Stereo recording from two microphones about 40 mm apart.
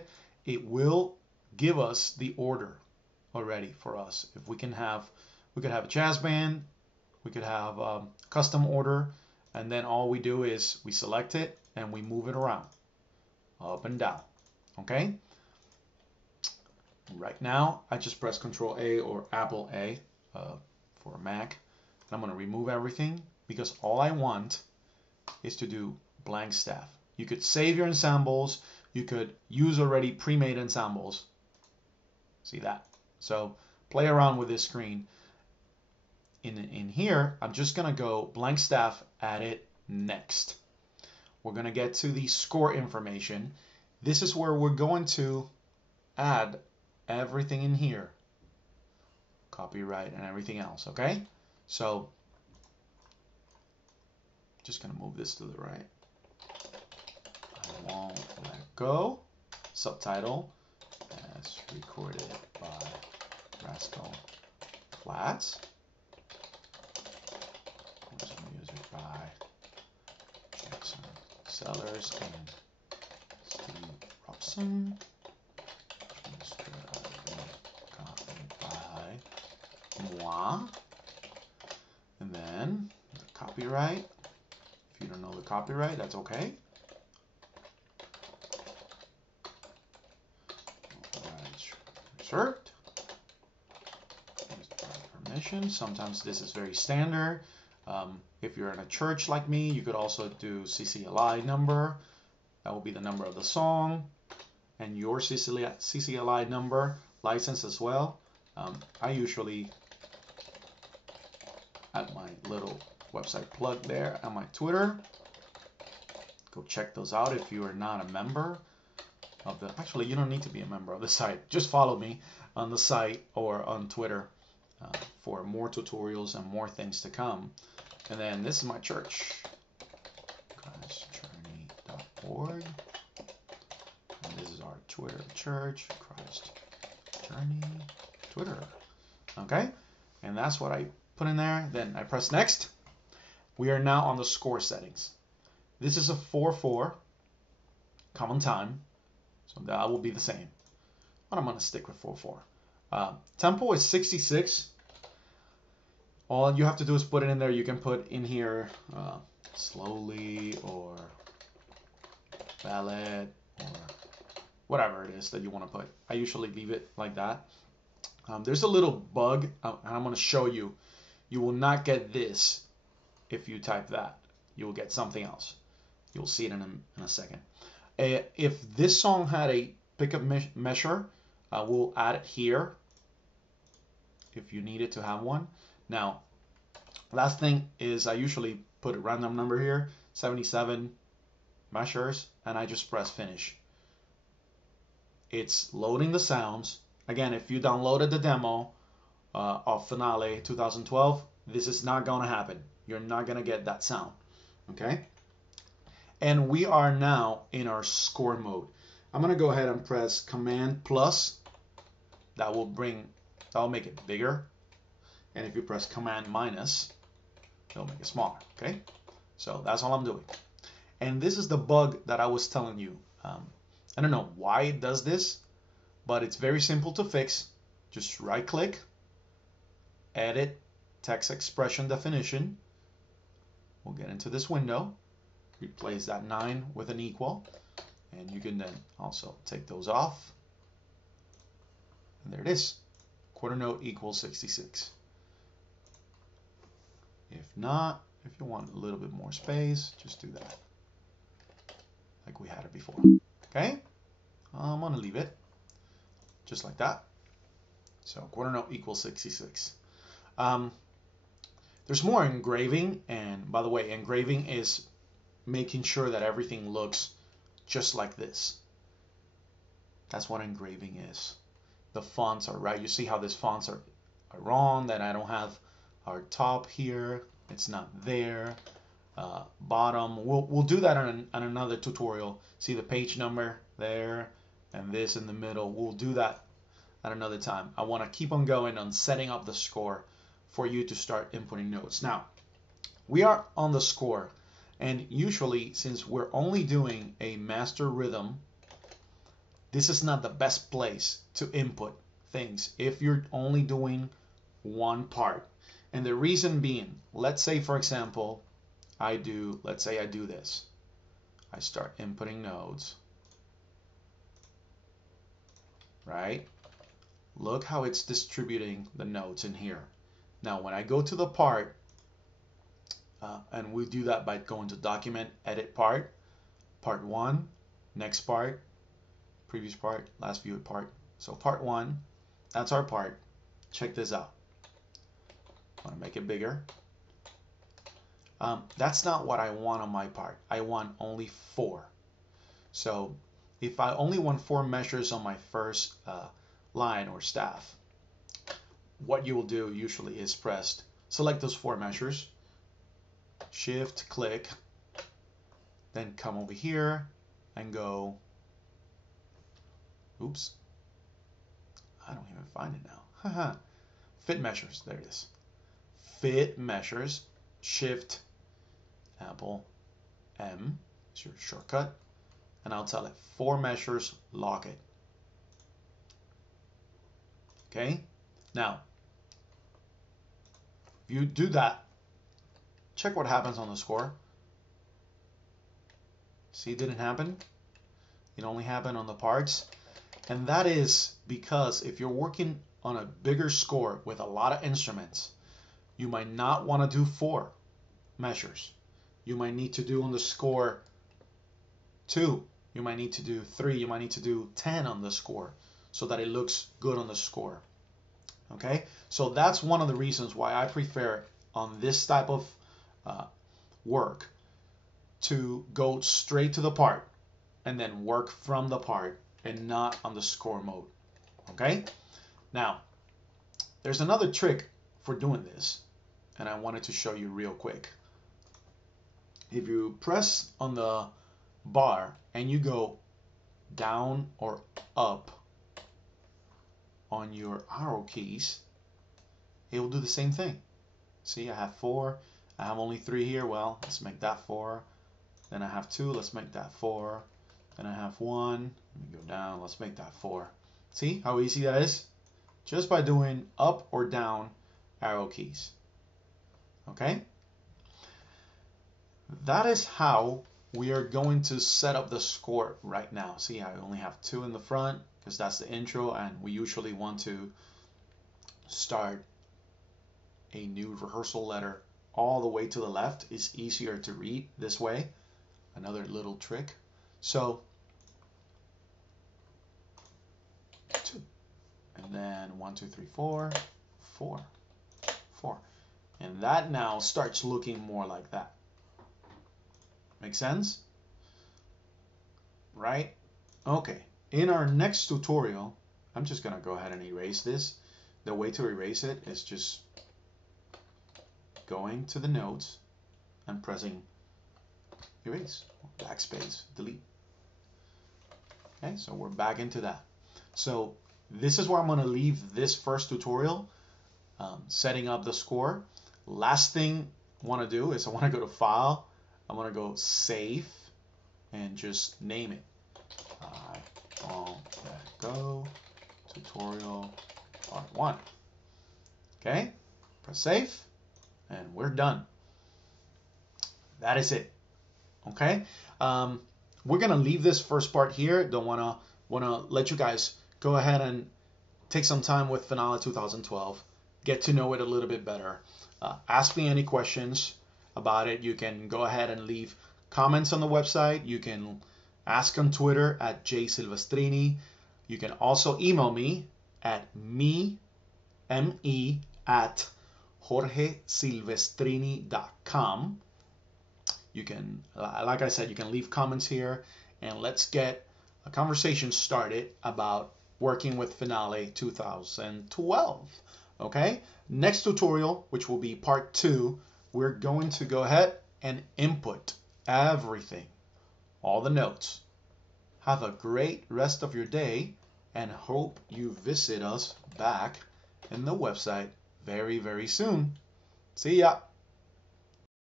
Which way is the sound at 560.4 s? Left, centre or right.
Centre.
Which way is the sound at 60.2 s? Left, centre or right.
Right.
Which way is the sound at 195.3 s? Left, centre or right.
Right.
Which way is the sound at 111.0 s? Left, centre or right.
Right.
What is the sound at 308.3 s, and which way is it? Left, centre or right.
Speech, centre.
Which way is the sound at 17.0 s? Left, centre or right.
Right.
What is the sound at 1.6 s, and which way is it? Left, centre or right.
Speech, right.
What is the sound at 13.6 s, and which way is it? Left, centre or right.
Speech, right.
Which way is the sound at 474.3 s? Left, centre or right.
Right.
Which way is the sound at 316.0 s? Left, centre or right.
Centre.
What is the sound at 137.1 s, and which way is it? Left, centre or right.
Typing, right.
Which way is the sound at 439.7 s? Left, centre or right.
Centre.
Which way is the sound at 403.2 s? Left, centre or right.
Right.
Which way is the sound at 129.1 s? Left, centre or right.
Right.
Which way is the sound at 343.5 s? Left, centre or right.
Centre.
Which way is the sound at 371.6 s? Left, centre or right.
Centre.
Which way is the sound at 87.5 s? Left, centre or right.
Right.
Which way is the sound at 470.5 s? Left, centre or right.
Centre.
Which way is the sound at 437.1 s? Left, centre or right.
Centre.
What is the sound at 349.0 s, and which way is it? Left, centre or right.
Speech, centre.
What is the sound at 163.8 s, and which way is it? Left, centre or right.
Typing, right.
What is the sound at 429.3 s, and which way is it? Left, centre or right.
Speech, right.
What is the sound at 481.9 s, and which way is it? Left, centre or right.
Speech, right.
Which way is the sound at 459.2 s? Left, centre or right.
Centre.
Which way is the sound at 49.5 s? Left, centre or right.
Centre.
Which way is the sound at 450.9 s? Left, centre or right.
Right.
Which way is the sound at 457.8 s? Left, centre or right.
Centre.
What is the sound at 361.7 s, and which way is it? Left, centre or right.
Speech, centre.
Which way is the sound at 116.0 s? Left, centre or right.
Right.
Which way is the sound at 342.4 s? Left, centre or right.
Centre.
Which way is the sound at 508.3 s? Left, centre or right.
Centre.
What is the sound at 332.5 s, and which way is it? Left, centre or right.
Speech, centre.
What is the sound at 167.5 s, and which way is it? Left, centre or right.
Speech, centre.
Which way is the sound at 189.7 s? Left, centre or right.
Right.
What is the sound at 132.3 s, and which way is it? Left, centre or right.
Speech, centre.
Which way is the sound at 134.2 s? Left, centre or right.
Right.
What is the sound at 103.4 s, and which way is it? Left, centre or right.
Speech, right.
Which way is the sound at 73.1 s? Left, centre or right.
Right.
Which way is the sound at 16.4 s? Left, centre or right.
Centre.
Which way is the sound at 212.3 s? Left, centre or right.
Centre.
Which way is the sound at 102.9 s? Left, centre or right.
Right.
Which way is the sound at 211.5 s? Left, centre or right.
Right.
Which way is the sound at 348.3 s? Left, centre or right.
Centre.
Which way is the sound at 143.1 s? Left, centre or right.
Right.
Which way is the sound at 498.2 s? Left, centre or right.
Right.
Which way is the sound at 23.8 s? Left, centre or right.
Centre.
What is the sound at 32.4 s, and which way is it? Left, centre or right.
Speech, centre.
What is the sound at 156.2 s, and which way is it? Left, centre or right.
Speech, right.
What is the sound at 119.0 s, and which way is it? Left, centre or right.
Speech, right.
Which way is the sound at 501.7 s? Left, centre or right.
Right.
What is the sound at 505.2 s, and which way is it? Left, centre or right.
Speech, right.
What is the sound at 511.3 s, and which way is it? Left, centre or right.
Speech, right.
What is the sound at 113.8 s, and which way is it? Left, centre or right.
Speech, right.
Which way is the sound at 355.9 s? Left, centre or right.
Centre.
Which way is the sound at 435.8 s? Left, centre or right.
Right.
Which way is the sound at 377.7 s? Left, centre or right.
Centre.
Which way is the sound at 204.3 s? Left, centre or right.
Centre.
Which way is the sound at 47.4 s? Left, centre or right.
Centre.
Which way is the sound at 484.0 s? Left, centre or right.
Right.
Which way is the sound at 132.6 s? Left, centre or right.
Right.